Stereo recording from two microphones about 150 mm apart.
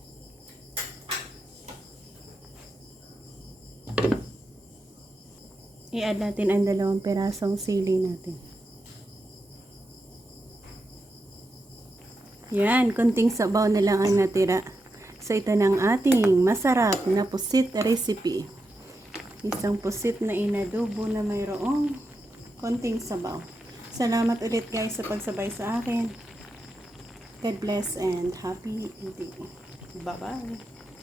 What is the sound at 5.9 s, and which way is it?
A woman's voice, centre (ahead or behind).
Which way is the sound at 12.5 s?
10° right (ahead or behind).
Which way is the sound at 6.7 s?
20° right (ahead or behind).